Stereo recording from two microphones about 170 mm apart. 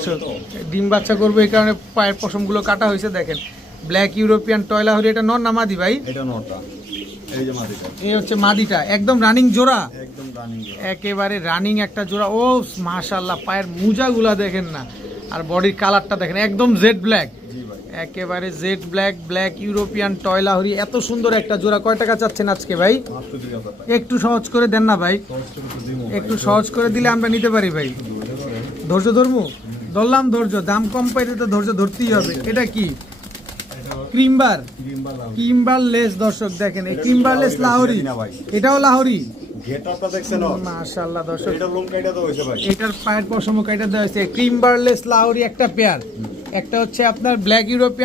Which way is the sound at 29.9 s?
5° left (ahead or behind).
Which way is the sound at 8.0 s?
40° left (ahead or behind).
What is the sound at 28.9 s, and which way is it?
Speech, 20° left (ahead or behind).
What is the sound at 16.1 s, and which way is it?
A man's voice, 5° left (ahead or behind).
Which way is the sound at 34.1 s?
25° right (ahead or behind).